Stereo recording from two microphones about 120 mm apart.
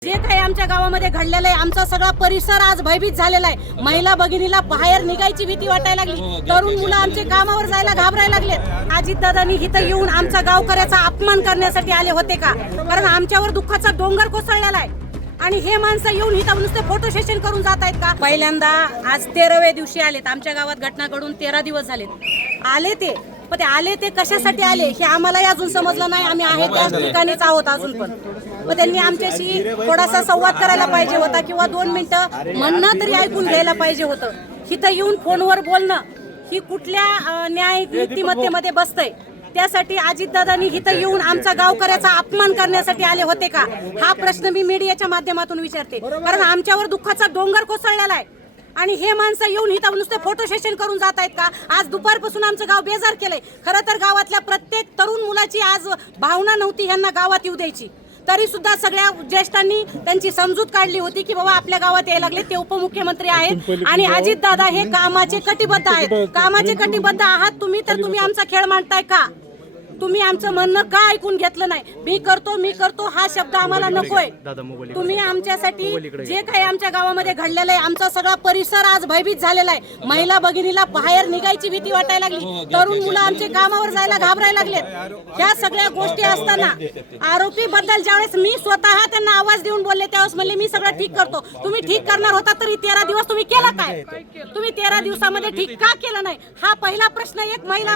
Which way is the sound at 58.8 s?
25° right (ahead or behind).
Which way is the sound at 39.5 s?
15° right (ahead or behind).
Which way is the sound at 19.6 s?
20° right (ahead or behind).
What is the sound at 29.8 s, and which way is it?
A woman's voice, 25° right (ahead or behind).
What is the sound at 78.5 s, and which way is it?
A woman's voice, 30° right (ahead or behind).